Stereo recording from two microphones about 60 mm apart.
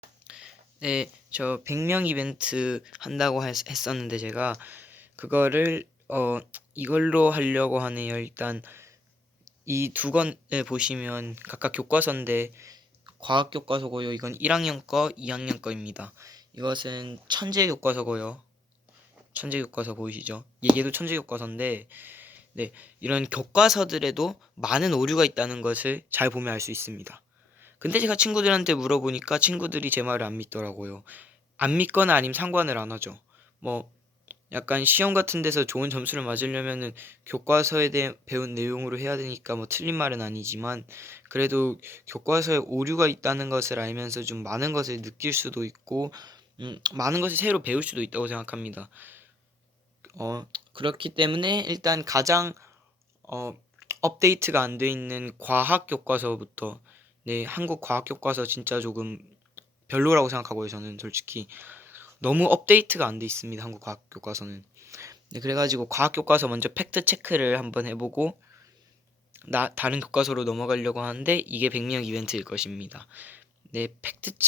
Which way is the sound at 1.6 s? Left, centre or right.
Right.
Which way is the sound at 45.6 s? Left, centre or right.
Right.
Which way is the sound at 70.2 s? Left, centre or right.
Centre.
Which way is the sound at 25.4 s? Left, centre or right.
Centre.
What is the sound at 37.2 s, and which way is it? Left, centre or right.
Speech, right.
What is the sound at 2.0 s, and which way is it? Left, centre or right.
Speech, right.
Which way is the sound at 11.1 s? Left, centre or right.
Right.